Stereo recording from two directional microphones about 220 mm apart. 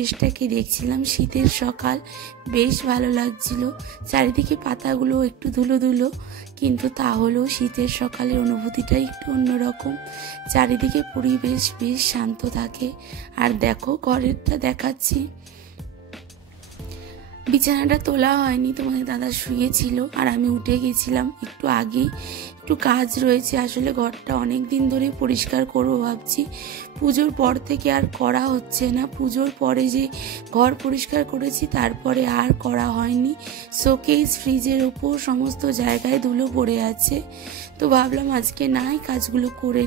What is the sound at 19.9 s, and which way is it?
Speech, 45° right (ahead or behind).